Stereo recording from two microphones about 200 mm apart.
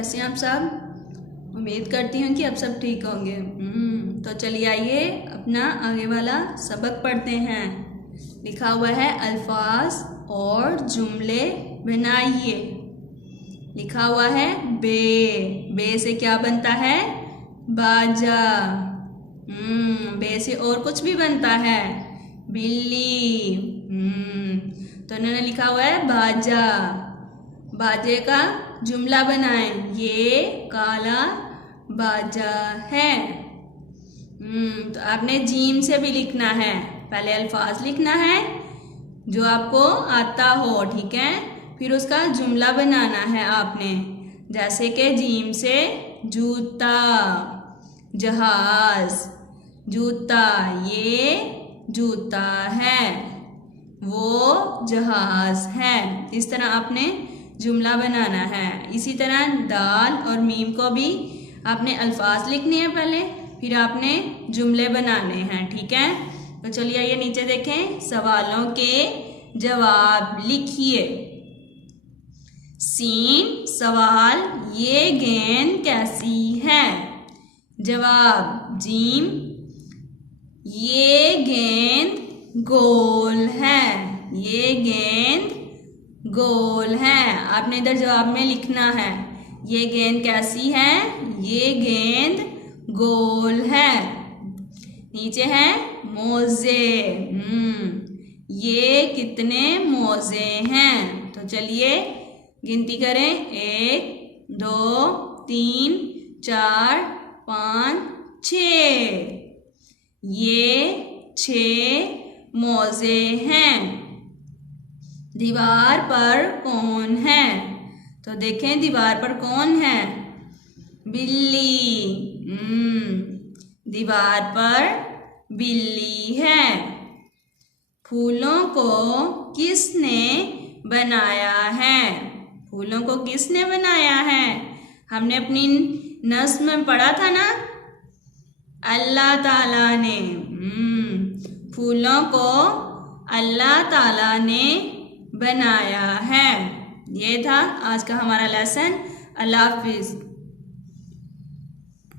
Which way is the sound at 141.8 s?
60° left (ahead or behind).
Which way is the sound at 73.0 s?
55° left (ahead or behind).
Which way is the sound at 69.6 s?
55° left (ahead or behind).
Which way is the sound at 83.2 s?
60° left (ahead or behind).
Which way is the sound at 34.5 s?
60° left (ahead or behind).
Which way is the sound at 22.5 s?
60° left (ahead or behind).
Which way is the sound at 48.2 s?
60° left (ahead or behind).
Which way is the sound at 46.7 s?
60° left (ahead or behind).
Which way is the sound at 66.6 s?
60° left (ahead or behind).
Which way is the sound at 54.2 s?
60° left (ahead or behind).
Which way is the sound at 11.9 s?
60° left (ahead or behind).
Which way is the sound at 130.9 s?
60° left (ahead or behind).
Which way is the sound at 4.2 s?
60° left (ahead or behind).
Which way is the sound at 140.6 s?
60° left (ahead or behind).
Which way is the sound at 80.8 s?
60° left (ahead or behind).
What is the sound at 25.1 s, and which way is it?
A woman's voice, 60° left (ahead or behind).